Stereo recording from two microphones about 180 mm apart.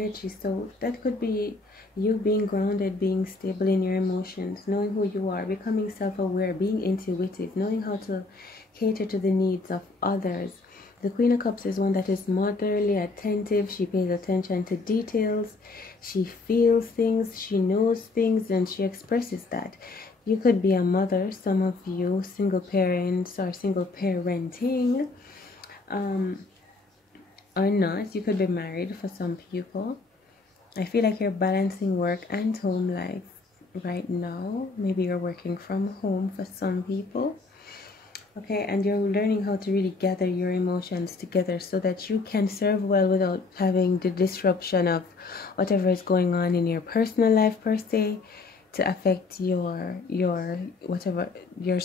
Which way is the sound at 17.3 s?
50° left (ahead or behind).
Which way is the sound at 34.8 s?
60° left (ahead or behind).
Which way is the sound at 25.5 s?
55° left (ahead or behind).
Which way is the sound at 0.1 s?
55° left (ahead or behind).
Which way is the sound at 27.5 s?
60° left (ahead or behind).